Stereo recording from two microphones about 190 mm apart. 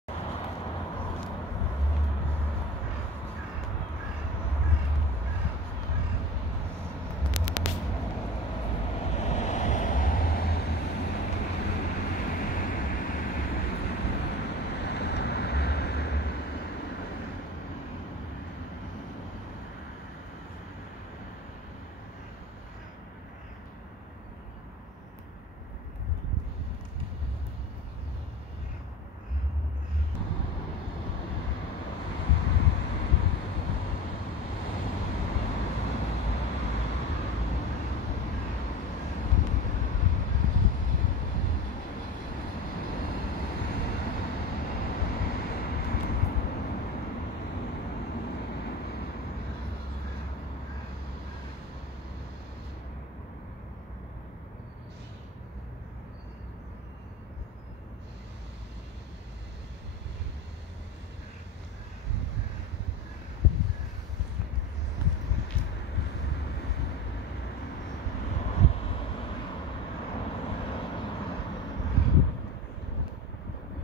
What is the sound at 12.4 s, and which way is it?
Vehicle, 45° left (ahead or behind).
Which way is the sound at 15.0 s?
60° left (ahead or behind).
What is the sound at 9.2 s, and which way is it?
Vehicle, 35° left (ahead or behind).